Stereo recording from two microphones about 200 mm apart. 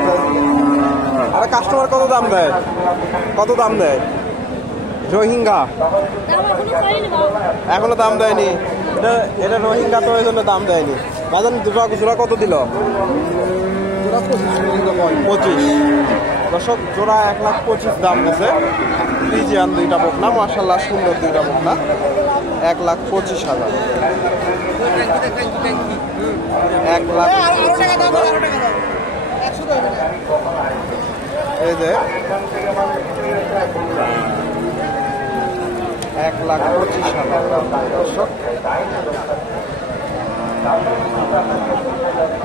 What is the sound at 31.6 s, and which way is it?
Speech, centre (ahead or behind).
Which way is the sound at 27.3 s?
40° left (ahead or behind).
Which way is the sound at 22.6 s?
Centre (ahead or behind).